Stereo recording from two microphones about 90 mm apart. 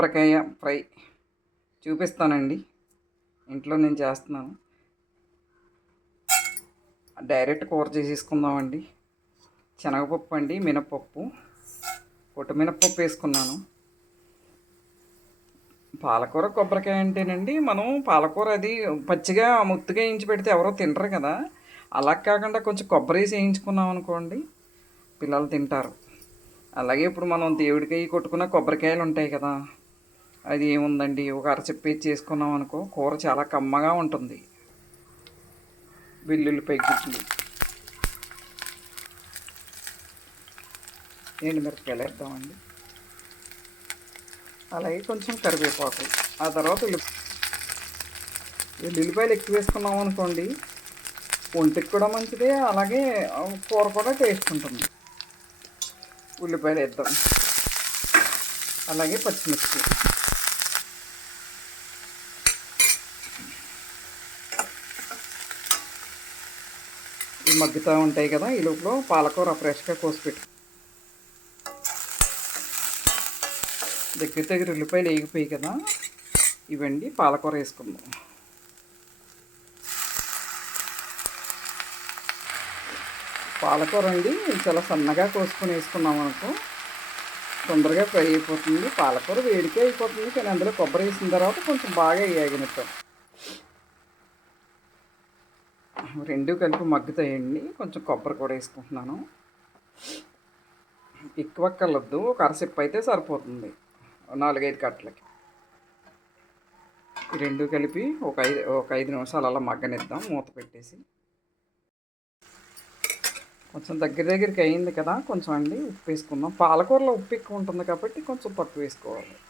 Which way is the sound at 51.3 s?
Centre (ahead or behind).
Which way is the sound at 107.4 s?
Centre (ahead or behind).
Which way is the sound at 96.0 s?
Centre (ahead or behind).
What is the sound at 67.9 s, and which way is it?
Speech, 5° right (ahead or behind).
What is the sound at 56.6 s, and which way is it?
Frying, 10° right (ahead or behind).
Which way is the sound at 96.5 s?
10° left (ahead or behind).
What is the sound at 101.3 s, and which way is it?
Speech, 5° left (ahead or behind).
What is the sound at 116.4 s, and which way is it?
Speech, 5° right (ahead or behind).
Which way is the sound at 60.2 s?
30° left (ahead or behind).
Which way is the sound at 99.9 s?
Centre (ahead or behind).